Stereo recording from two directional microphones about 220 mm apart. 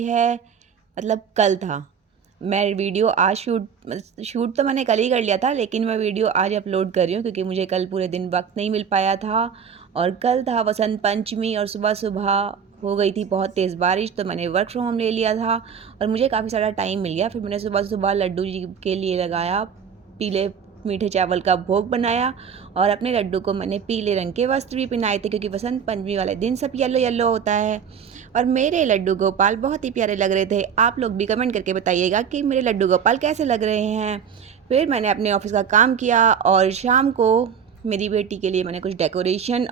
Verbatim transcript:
है, मतलब कल था। मैं वीडियो आज शूट शूट तो मैंने कल ही कर लिया था, लेकिन मैं वीडियो आज अपलोड कर रही हूँ क्योंकि मुझे कल पूरे दिन वक्त नहीं मिल पाया था। और कल था वसंत पंचमी और सुबह सुबह हो गई थी बहुत तेज़ बारिश, तो मैंने वर्क फ्रॉम होम ले लिया था और मुझे काफ़ी सारा टाइम मिल गया। फिर मैंने सुबह सुबह लड्डू जी के लिए लगाया, पीले मीठे चावल का भोग बनाया और अपने लड्डू को मैंने पीले रंग के वस्त्र भी पहनाए थे क्योंकि वसंत पंचमी वाले दिन सब येलो येलो होता है। और मेरे लड्डू गोपाल बहुत ही प्यारे लग रहे थे। आप लोग भी कमेंट करके बताइएगा कि मेरे लड्डू गोपाल कैसे लग रहे हैं। फिर मैंने अपने ऑफिस का काम किया और शाम को मेरी बेटी के लिए मैंने कुछ डेकोरेशन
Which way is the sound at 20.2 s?
30° right (ahead or behind).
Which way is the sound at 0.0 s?
35° right (ahead or behind).